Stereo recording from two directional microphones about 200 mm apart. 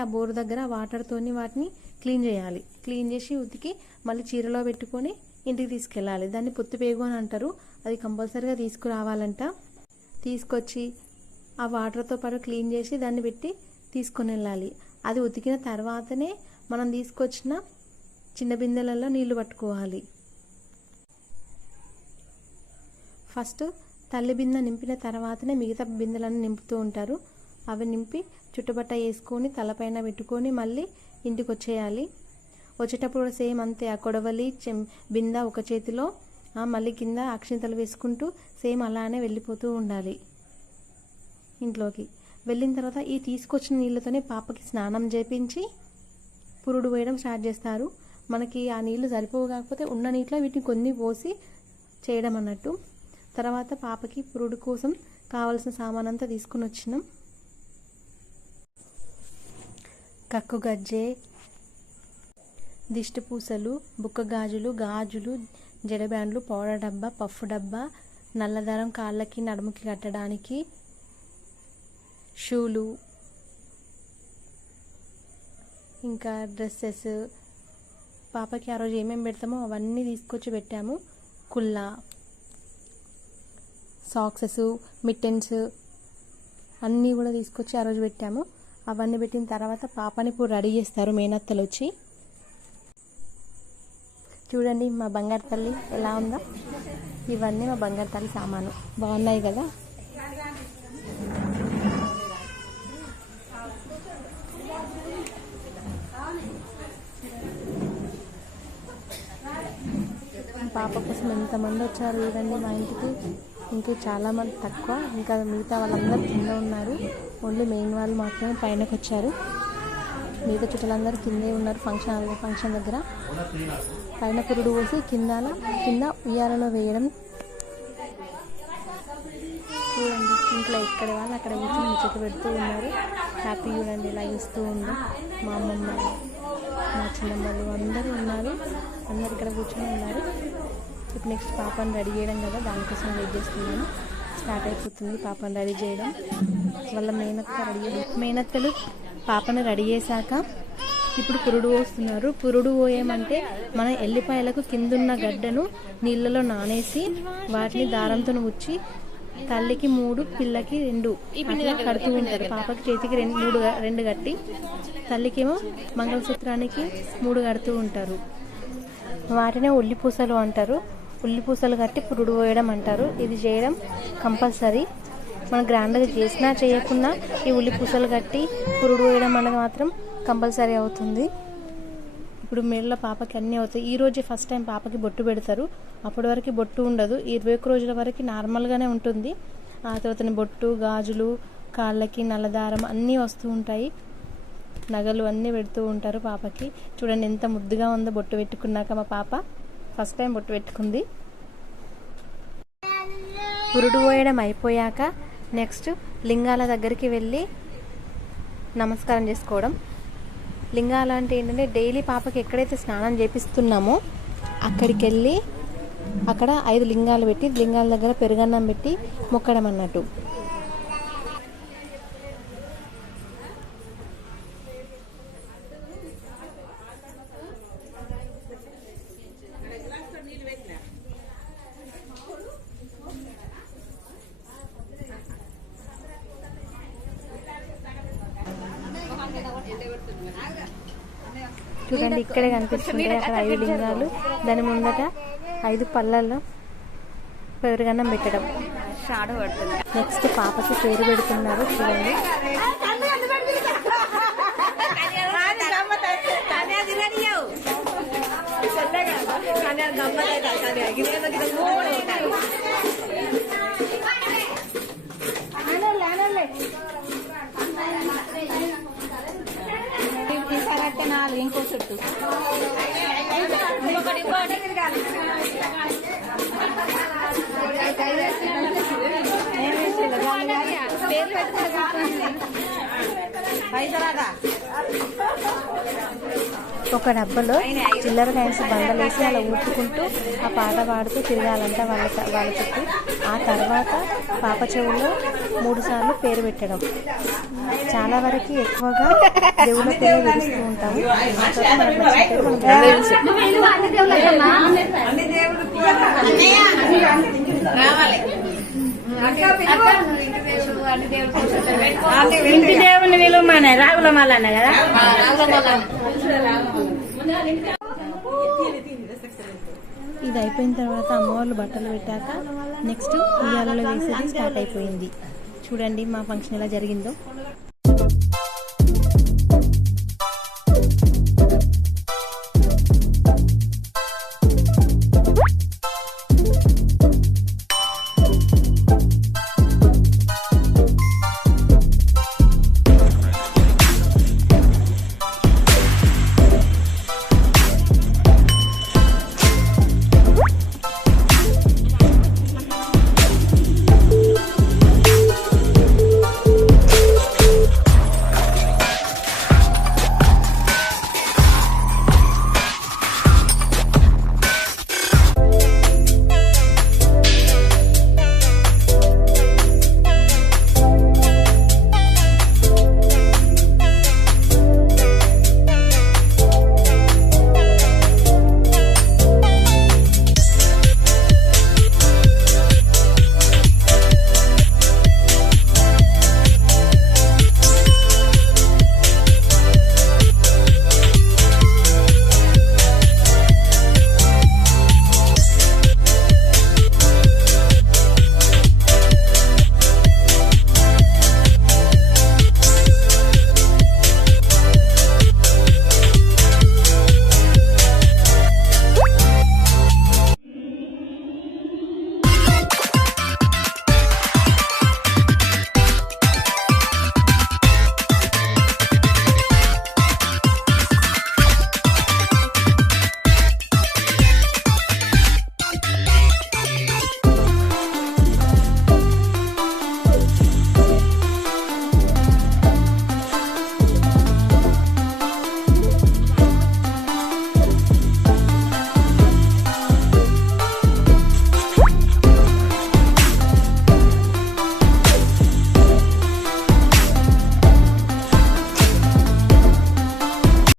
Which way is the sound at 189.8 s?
5° left (ahead or behind).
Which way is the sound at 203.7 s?
5° left (ahead or behind).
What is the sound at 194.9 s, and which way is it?
Speech, 10° left (ahead or behind).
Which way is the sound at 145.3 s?
Centre (ahead or behind).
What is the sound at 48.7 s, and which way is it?
A woman's voice, 15° right (ahead or behind).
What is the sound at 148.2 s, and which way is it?
A woman's voice, 10° left (ahead or behind).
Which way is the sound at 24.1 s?
Centre (ahead or behind).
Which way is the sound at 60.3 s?
5° right (ahead or behind).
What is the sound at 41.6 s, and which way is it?
A woman's voice, centre (ahead or behind).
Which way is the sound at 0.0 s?
Centre (ahead or behind).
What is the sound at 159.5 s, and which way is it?
A woman's voice, 5° left (ahead or behind).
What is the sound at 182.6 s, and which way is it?
Speech, 10° left (ahead or behind).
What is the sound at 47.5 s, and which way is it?
Speech, centre (ahead or behind).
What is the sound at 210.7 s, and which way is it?
A woman's voice, centre (ahead or behind).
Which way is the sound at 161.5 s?
Centre (ahead or behind).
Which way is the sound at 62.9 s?
Centre (ahead or behind).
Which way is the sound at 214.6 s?
35° left (ahead or behind).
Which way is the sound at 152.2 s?
5° left (ahead or behind).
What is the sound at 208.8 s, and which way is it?
A woman's voice, centre (ahead or behind).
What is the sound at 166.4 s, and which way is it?
Speech, centre (ahead or behind).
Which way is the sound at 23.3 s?
Centre (ahead or behind).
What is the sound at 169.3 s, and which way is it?
Speech, 10° left (ahead or behind).